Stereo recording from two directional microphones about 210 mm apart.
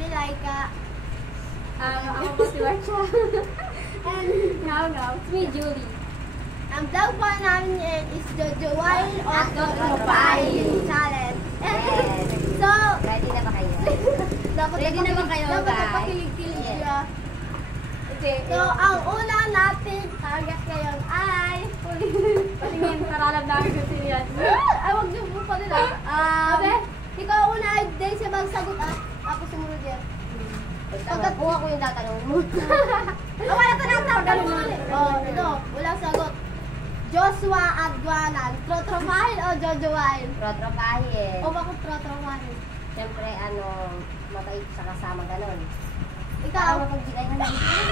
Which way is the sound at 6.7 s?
5° right (ahead or behind).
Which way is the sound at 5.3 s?
25° right (ahead or behind).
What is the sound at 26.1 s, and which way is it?
Child singing, centre (ahead or behind).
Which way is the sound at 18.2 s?
5° right (ahead or behind).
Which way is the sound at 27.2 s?
5° right (ahead or behind).